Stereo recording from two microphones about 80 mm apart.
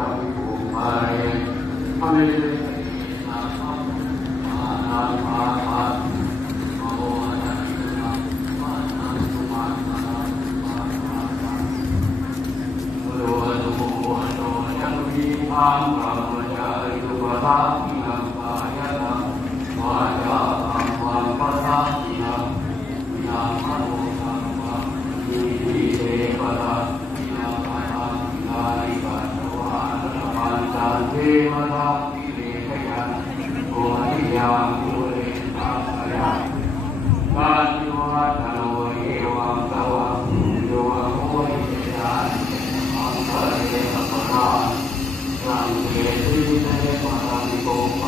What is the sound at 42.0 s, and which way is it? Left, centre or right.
Vehicle, centre.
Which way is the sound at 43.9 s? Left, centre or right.
Centre.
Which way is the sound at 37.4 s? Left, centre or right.
Right.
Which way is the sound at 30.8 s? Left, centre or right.
Right.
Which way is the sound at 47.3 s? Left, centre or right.
Centre.